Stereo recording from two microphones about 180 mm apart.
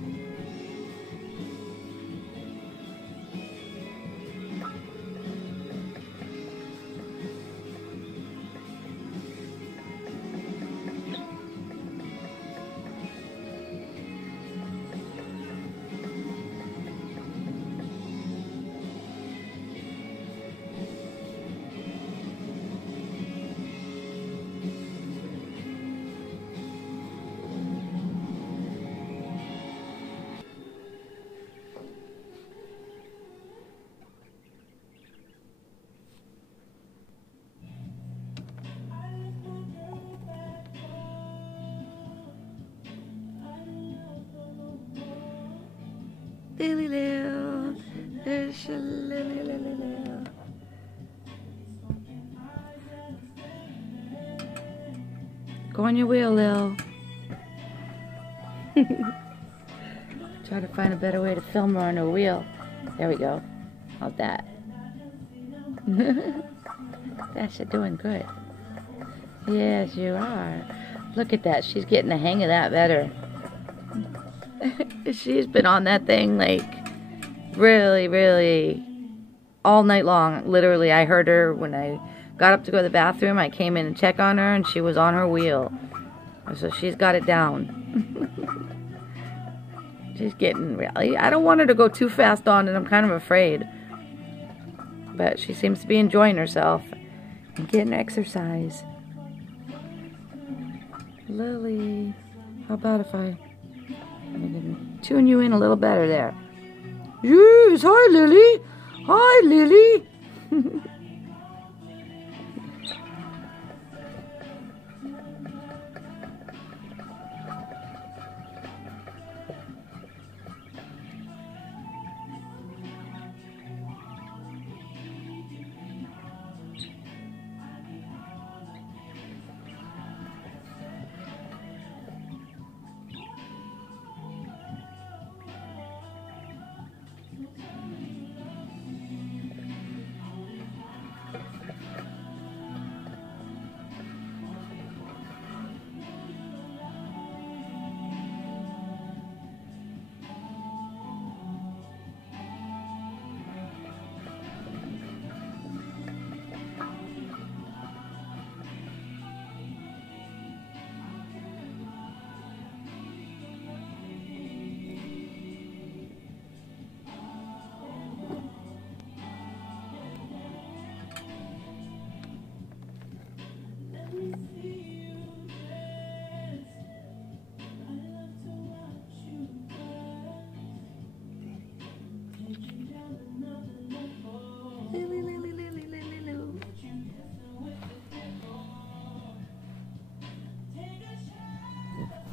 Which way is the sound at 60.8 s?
10° left (ahead or behind).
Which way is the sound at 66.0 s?
10° left (ahead or behind).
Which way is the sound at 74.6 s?
5° left (ahead or behind).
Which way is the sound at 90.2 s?
10° left (ahead or behind).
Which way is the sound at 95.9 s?
10° left (ahead or behind).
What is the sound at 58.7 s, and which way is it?
Speech, centre (ahead or behind).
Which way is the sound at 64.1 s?
10° left (ahead or behind).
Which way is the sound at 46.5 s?
Centre (ahead or behind).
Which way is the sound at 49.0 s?
10° left (ahead or behind).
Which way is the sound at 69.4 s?
10° left (ahead or behind).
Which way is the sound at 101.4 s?
20° left (ahead or behind).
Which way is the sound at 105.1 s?
15° left (ahead or behind).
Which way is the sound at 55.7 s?
Centre (ahead or behind).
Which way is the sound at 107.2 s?
20° left (ahead or behind).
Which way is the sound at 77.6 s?
5° left (ahead or behind).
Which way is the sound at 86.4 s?
10° left (ahead or behind).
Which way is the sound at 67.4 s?
10° left (ahead or behind).